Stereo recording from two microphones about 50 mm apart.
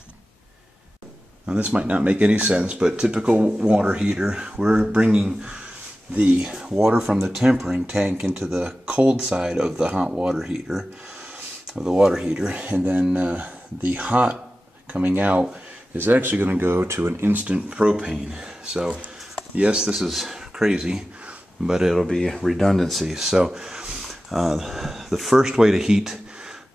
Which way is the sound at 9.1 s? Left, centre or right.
Centre.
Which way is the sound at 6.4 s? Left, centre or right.
Centre.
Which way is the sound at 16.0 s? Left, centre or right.
Right.